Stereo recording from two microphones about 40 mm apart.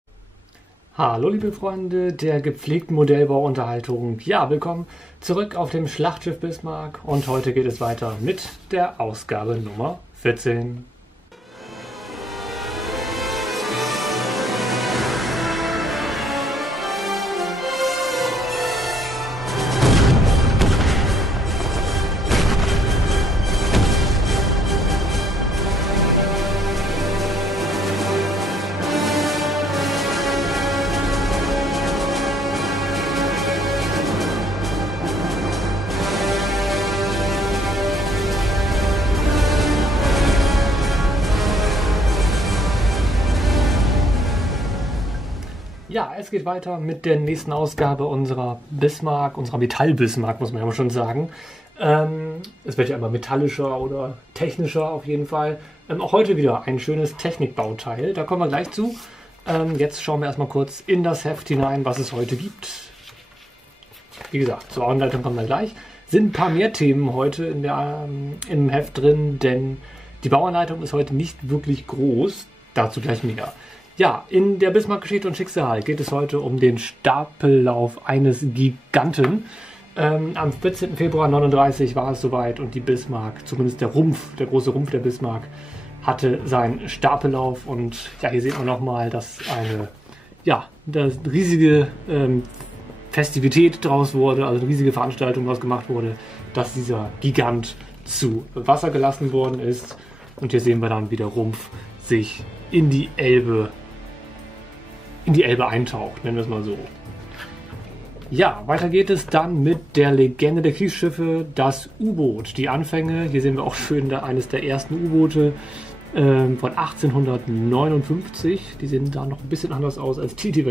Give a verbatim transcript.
Hallo liebe Freunde der gepflegten Modellbauunterhaltung. Ja, willkommen zurück auf dem Schlachtschiff Bismarck und heute geht es weiter mit der Ausgabe Nummer vierzehn. Ja, es geht weiter mit der nächsten Ausgabe unserer Bismarck, unserer Metall-Bismarck, muss man ja schon sagen. Ähm, es wird ja immer metallischer oder technischer auf jeden Fall. Ähm, auch heute wieder ein schönes Technikbauteil, da kommen wir gleich zu. Ähm, jetzt schauen wir erstmal kurz in das Heft hinein, was es heute gibt. Wie gesagt, zur Anleitung kommen wir gleich. Sind ein paar mehr Themen heute in der, ähm, im Heft drin, denn die Bauanleitung ist heute nicht wirklich groß. Dazu gleich mehr. Ja, in der Bismarck Geschichte und Schicksal geht es heute um den Stapellauf eines Giganten. Ähm, am vierzehnten Februar neununddreißig war es soweit und die Bismarck, zumindest der Rumpf, der große Rumpf der Bismarck, hatte seinen Stapellauf. Und ja, hier sieht man nochmal, dass eine ja, dass eine riesige ähm, Festivität draus wurde, also eine riesige Veranstaltung daraus gemacht wurde, dass dieser Gigant zu Wasser gelassen worden ist. Und hier sehen wir dann, wie der Rumpf sich in die Elbe in die Elbe eintaucht, nennen wir es mal so. Ja, weiter geht es dann mit der Legende der Kriegsschiffe, das U-Boot. Die Anfänge, hier sehen wir auch schön da eines der ersten U-Boote äh, von achtzehnhundertneunundfünfzig. Die sehen da noch ein bisschen anders aus als die, die wir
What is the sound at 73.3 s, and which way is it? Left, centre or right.
Speech, centre.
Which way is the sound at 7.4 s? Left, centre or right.
Centre.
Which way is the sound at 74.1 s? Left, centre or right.
Centre.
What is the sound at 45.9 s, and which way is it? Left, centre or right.
Speech, centre.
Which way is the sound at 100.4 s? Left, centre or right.
Right.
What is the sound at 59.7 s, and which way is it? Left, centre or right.
Speech, centre.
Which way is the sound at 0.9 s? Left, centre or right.
Centre.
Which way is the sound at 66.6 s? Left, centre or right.
Centre.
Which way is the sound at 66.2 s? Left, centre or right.
Centre.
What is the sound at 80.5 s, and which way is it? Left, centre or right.
Speech, centre.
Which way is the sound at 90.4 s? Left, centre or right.
Centre.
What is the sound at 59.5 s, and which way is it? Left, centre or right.
Speech, centre.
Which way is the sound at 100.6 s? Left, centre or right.
Right.